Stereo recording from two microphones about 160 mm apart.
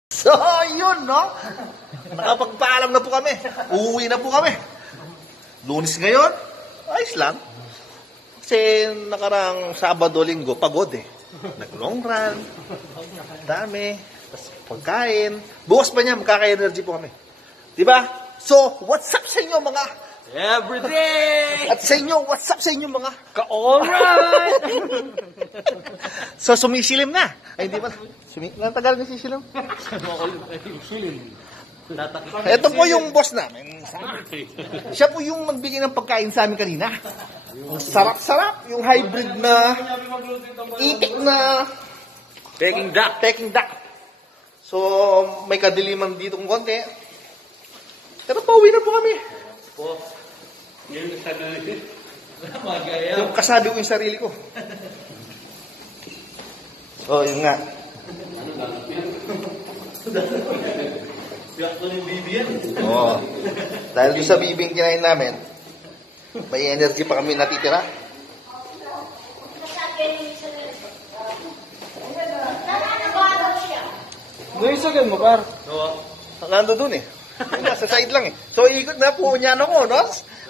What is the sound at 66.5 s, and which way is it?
A man's voice, 5° right (ahead or behind).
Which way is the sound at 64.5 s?
10° right (ahead or behind).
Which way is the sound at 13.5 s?
Centre (ahead or behind).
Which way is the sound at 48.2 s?
10° right (ahead or behind).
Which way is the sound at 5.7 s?
Centre (ahead or behind).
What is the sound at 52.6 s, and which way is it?
A man's voice, centre (ahead or behind).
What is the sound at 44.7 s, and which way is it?
A man's voice, 5° right (ahead or behind).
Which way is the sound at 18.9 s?
10° right (ahead or behind).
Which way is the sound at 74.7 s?
20° right (ahead or behind).